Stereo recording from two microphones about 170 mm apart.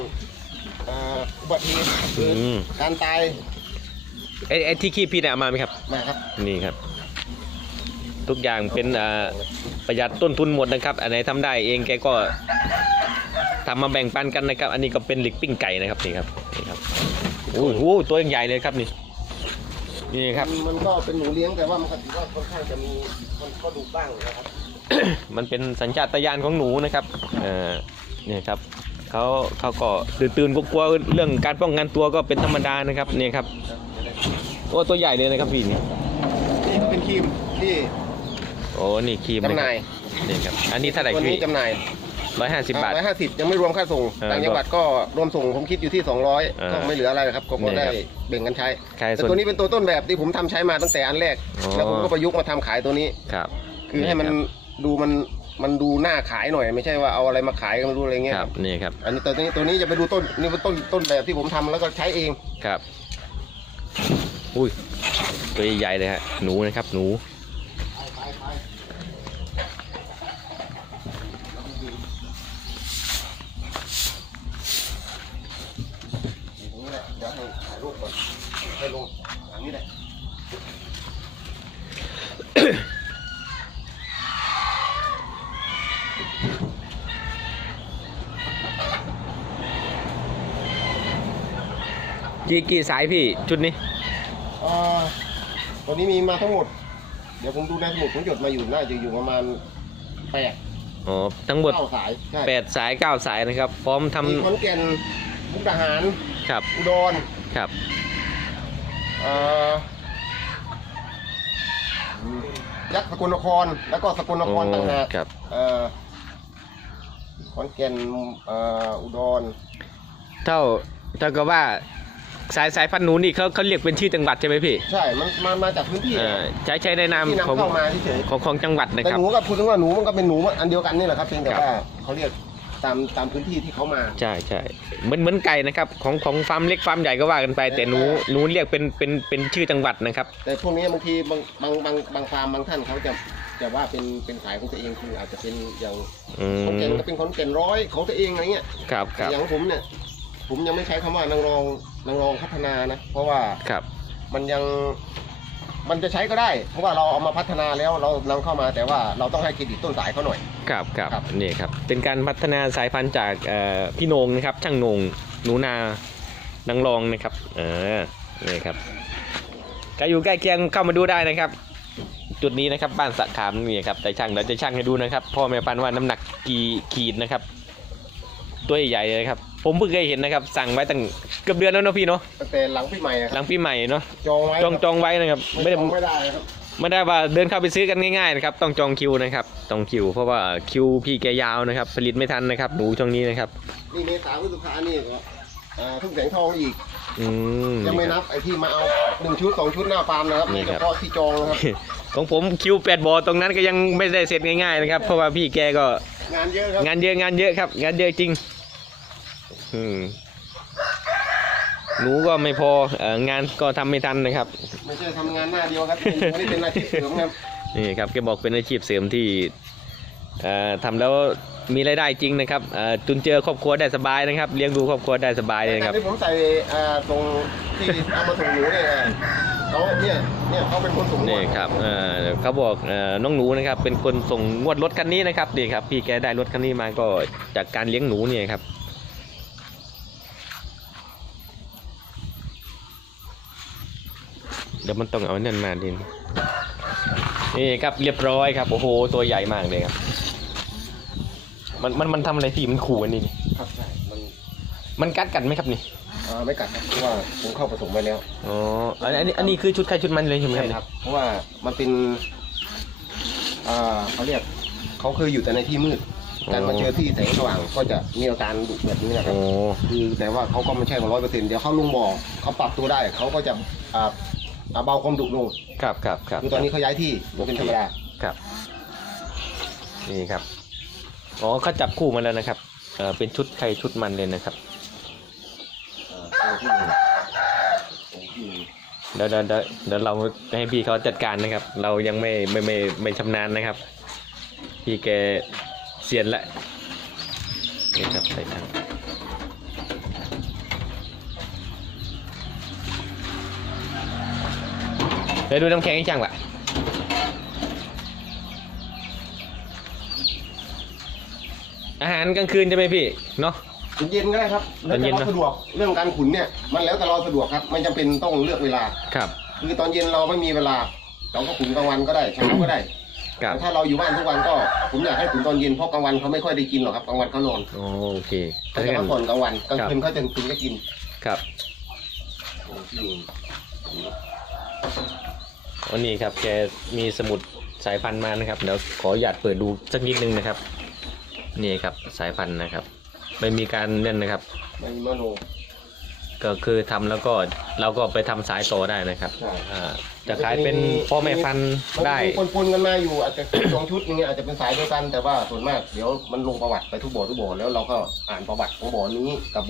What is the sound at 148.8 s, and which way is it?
Speech, centre (ahead or behind).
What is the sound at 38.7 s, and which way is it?
Speech, centre (ahead or behind).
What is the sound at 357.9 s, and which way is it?
Speech, 10° right (ahead or behind).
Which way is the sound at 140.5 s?
70° left (ahead or behind).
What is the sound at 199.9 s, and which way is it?
Speech, 5° right (ahead or behind).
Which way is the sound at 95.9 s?
55° right (ahead or behind).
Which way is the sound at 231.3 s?
Centre (ahead or behind).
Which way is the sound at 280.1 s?
15° right (ahead or behind).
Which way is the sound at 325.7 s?
5° right (ahead or behind).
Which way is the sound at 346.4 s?
10° right (ahead or behind).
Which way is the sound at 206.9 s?
Centre (ahead or behind).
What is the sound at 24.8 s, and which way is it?
Speech, 10° right (ahead or behind).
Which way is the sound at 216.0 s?
5° right (ahead or behind).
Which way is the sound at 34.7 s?
25° right (ahead or behind).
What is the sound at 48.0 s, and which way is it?
Speech, 5° right (ahead or behind).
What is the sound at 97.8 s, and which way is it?
Speech, 55° right (ahead or behind).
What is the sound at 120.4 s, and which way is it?
Speech, 5° left (ahead or behind).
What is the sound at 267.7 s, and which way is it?
Speech, 5° left (ahead or behind).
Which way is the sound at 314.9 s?
5° right (ahead or behind).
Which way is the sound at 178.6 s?
5° right (ahead or behind).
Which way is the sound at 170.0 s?
15° right (ahead or behind).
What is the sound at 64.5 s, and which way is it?
Speech, 5° left (ahead or behind).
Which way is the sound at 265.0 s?
10° left (ahead or behind).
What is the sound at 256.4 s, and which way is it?
Speech, 20° right (ahead or behind).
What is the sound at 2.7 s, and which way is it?
Speech, 60° left (ahead or behind).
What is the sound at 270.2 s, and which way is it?
Speech, 15° right (ahead or behind).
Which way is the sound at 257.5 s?
Centre (ahead or behind).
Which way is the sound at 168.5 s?
Centre (ahead or behind).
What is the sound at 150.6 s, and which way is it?
Speech, 70° left (ahead or behind).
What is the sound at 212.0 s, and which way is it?
Speech, centre (ahead or behind).